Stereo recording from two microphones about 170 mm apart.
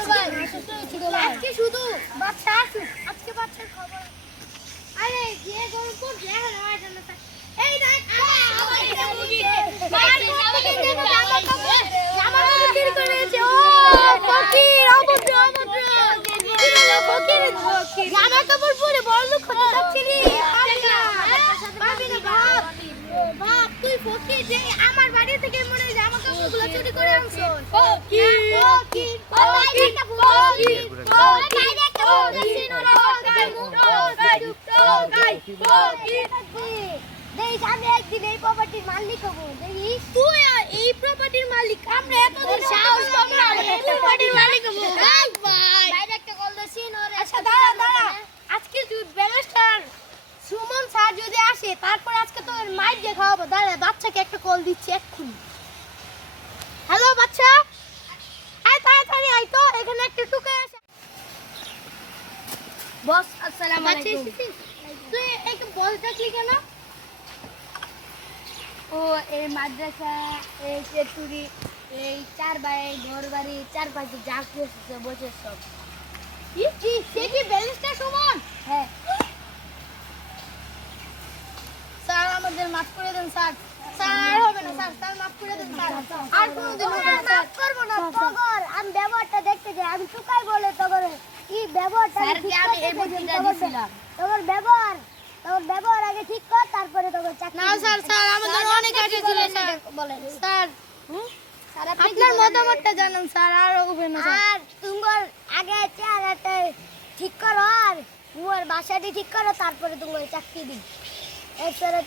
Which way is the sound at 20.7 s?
40° left (ahead or behind).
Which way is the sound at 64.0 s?
80° left.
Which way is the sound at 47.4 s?
35° left (ahead or behind).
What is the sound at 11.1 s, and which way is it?
Children playing, 5° left (ahead or behind).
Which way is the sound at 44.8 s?
75° left (ahead or behind).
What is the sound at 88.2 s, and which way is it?
A child's voice, 10° left (ahead or behind).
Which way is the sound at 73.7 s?
5° right (ahead or behind).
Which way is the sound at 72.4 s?
40° right (ahead or behind).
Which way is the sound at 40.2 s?
80° left.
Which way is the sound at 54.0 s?
25° left (ahead or behind).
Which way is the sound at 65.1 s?
65° left (ahead or behind).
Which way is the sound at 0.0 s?
15° left (ahead or behind).